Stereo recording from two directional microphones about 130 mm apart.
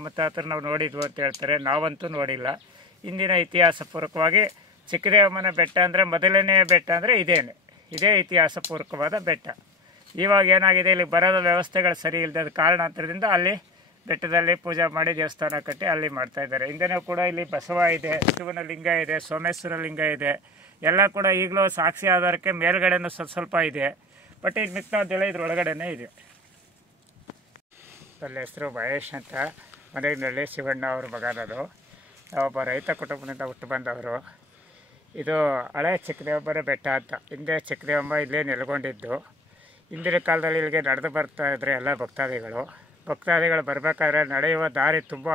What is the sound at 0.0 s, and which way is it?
Speech, 35° right (ahead or behind).